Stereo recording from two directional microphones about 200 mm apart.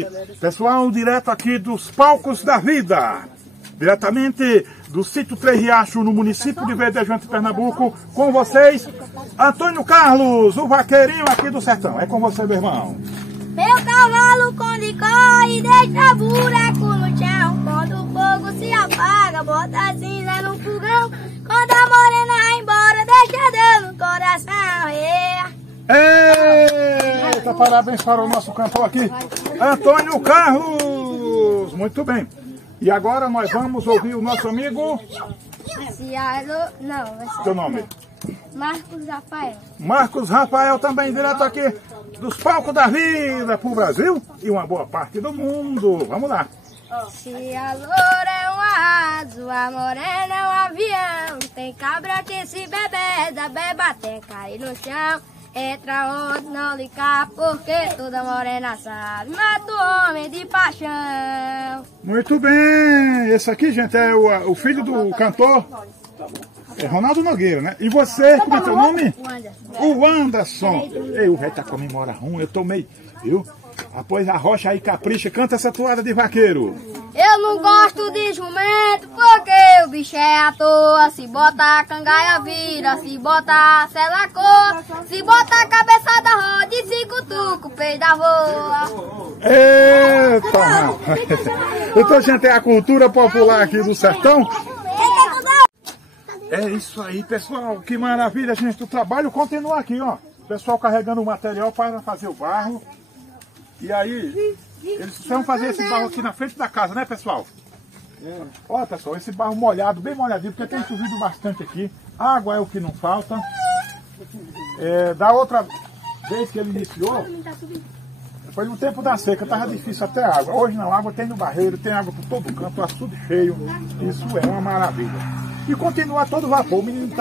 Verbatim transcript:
Pessoal, direto aqui dos Palcos da Vida, diretamente do Sítio Três Riachos, no município de Verdejante, Pernambuco, com vocês, Antônio Carlos, o vaqueirinho aqui do sertão. É com você, meu irmão. Meu cavalo quando corre, deixa buraco no chão. Quando o fogo se apaga, bota a cinza no fogão. Quando a morena vai embora, deixa dor no coração. Yeah. Eita, parabéns para o nosso cantor aqui, Antônio Carlos. Muito bem. E agora nós vamos ouvir o nosso amigo... Ciaro... Não, vai ser... Seu nome? Marcos Rafael. Marcos Rafael também, direto aqui dos Palcos da Vida, para o Brasil e uma boa parte do mundo. Vamos lá. Se a loura é um aso, a morena é um avião. Tem cabra que se bebeda, bebe até cair no chão. Entra onde não lhe cabe, porque toda morena sabe, mata o homem de paixão. Muito bem, esse aqui, gente, é o, o filho do cantor é Ronaldo Nogueira, né? E você, como é teu nome? O Anderson. O Anderson. Ei, o velho tá com a memória ruim, eu tomei, viu? Após a rocha aí, capricha, canta essa toada de vaqueiro. Eu não gosto de jumento, porque o bicho é à toa. Se bota a cangaia vira, se bota a sela cor, se bota a cabeça da roda e se cutuca o peito da voa. Eita! Então, gente, é a cultura popular aqui do sertão. É isso aí, pessoal. Que maravilha, gente. O trabalho continua aqui, ó. O pessoal carregando o material para fazer o barro. E aí, eles precisam fazer esse barro aqui na frente da casa, né, pessoal? É. Olha, pessoal, esse barro molhado, bem molhadinho, porque tem chovido bastante aqui. Água é o que não falta. É, da outra vez que ele iniciou, foi no tempo da seca, estava difícil até água. Hoje não, água tem no barreiro, tem água por todo canto, açude cheio. Isso é uma maravilha. E continua todo vapor. O menino tá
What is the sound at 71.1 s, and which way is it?
Speech, 55° right (ahead or behind).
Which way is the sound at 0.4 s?
15° right (ahead or behind).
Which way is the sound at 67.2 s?
50° right (ahead or behind).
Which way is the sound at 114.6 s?
15° left (ahead or behind).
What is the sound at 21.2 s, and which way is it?
Child singing, centre (ahead or behind).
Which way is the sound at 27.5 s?
30° right (ahead or behind).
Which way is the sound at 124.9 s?
Centre (ahead or behind).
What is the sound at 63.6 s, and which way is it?
Speech, 55° right (ahead or behind).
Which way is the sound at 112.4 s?
15° left (ahead or behind).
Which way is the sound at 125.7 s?
15° right (ahead or behind).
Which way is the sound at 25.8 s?
60° right (ahead or behind).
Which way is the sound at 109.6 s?
15° left (ahead or behind).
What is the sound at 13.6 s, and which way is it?
Speech, centre (ahead or behind).